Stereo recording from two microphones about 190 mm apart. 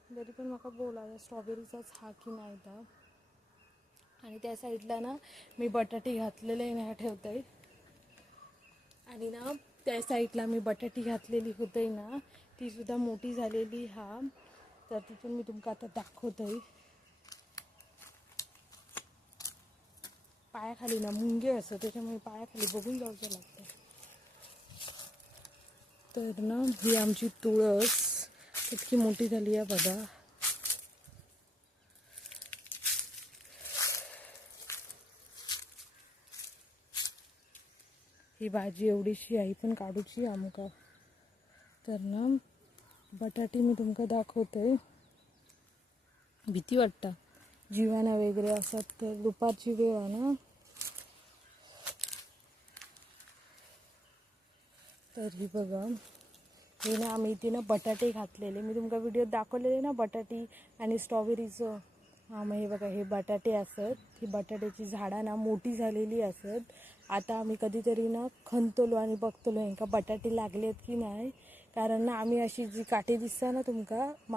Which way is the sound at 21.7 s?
20° left (ahead or behind).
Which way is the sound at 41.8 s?
30° left (ahead or behind).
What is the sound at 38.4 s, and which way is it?
Speech, 5° left (ahead or behind).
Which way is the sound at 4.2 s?
Centre (ahead or behind).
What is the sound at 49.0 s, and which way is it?
Speech, 20° right (ahead or behind).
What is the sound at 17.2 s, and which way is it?
Scissors, 20° left (ahead or behind).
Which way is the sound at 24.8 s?
25° left (ahead or behind).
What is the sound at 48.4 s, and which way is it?
Speech, centre (ahead or behind).